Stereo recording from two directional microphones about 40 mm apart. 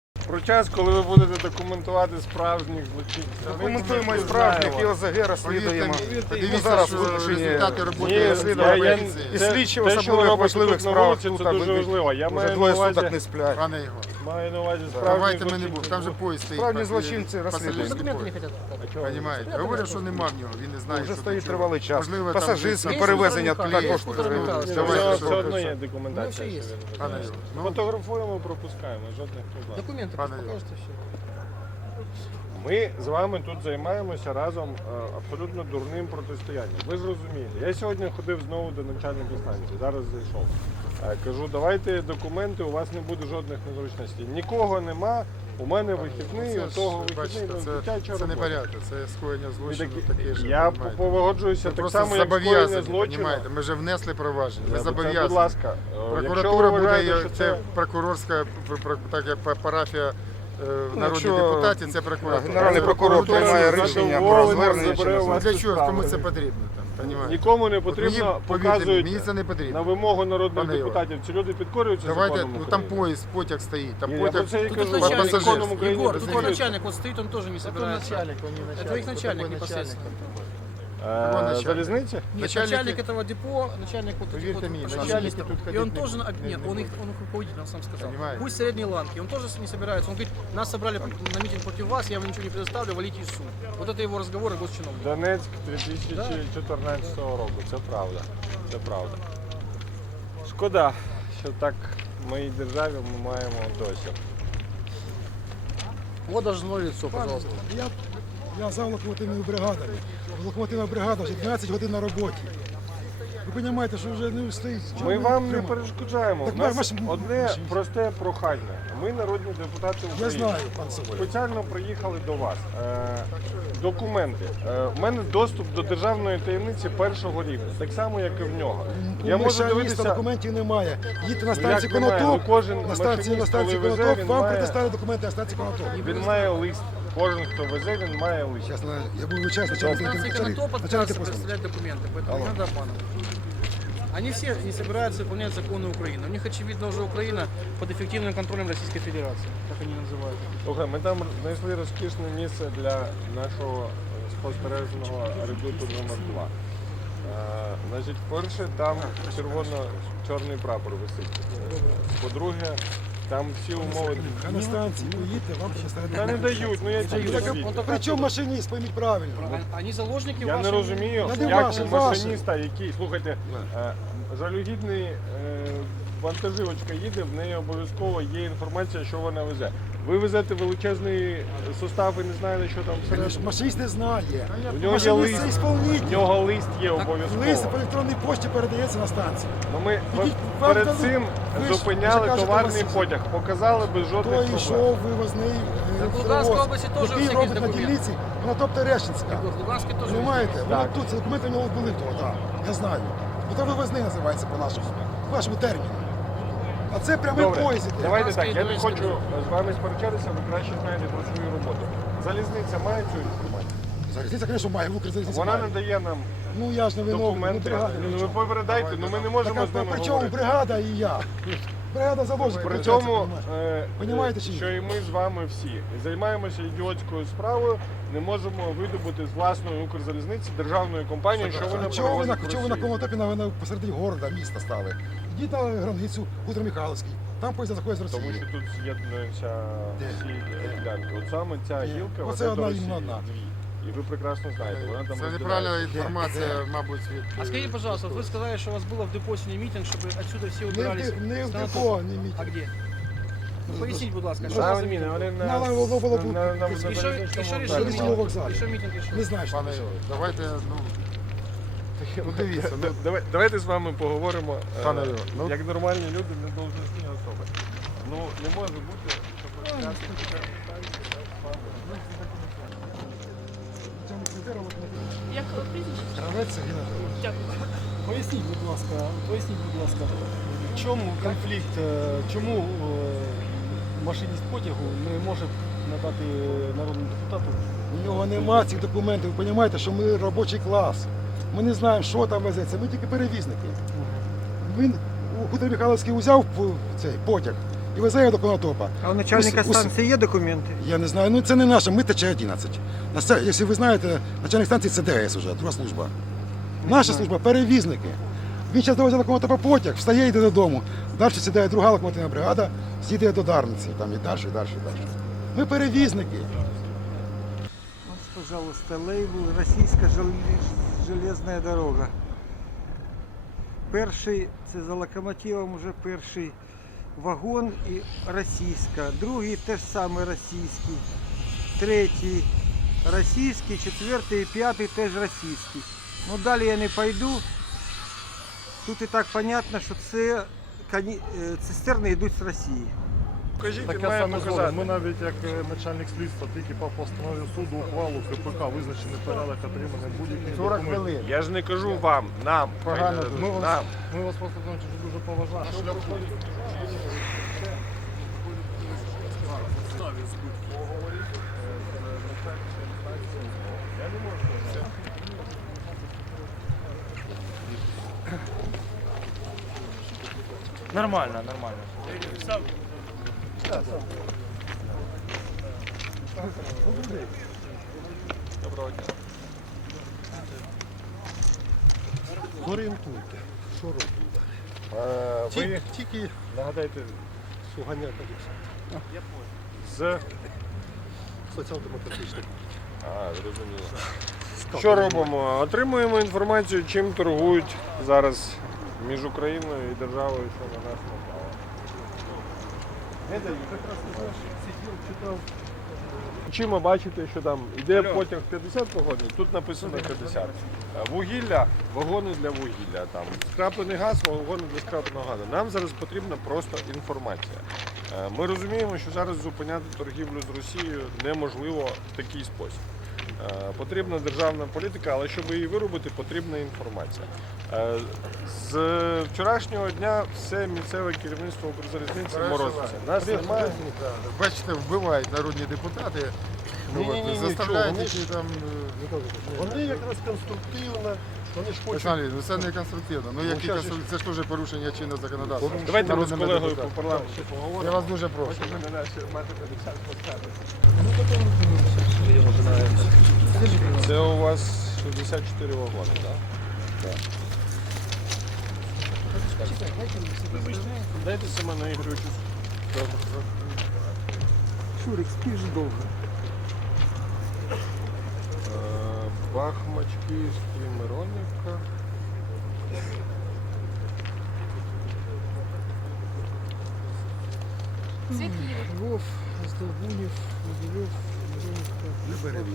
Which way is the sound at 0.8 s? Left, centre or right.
Centre.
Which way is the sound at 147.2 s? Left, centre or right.
Right.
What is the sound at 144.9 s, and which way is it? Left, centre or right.
Speech, centre.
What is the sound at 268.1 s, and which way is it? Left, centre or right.
Speech, right.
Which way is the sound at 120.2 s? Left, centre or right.
Centre.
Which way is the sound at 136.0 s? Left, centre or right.
Centre.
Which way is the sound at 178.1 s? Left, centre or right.
Centre.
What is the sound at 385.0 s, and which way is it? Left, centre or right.
Speech, centre.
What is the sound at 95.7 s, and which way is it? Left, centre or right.
Speech, centre.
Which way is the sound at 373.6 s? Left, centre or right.
Right.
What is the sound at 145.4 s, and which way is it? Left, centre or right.
Speech, centre.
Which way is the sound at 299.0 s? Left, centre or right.
Left.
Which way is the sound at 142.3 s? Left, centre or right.
Right.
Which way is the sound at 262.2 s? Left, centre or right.
Centre.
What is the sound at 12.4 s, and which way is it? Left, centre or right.
Speech, right.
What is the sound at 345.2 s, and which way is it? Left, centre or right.
Speech, right.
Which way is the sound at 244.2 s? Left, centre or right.
Centre.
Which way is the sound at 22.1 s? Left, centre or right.
Centre.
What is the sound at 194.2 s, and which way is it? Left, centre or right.
Speech, right.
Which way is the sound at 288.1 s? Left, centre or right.
Centre.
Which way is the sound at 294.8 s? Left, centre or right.
Centre.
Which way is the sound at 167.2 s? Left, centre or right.
Centre.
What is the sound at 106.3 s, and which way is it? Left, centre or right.
Speech, right.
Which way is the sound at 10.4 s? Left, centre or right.
Right.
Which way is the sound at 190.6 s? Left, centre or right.
Right.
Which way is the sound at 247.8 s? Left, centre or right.
Centre.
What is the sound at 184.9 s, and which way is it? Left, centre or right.
Speech, centre.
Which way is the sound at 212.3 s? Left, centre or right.
Centre.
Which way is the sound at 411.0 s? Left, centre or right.
Centre.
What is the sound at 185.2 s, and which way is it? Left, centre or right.
Speech, right.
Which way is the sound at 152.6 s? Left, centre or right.
Right.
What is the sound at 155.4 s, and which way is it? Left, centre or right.
Speech, right.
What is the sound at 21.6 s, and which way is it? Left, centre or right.
Speech, right.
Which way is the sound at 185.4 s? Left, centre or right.
Right.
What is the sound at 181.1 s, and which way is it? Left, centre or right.
Speech, centre.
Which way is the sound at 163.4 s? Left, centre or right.
Right.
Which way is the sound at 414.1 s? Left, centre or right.
Centre.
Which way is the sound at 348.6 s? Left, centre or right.
Centre.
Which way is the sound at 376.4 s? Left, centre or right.
Right.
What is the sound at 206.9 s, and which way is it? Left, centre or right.
Speech, centre.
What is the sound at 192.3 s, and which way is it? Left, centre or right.
Speech, right.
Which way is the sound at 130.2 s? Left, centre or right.
Right.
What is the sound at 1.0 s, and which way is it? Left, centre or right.
Speech, centre.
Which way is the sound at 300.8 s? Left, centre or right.
Centre.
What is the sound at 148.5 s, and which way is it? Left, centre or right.
Speech, right.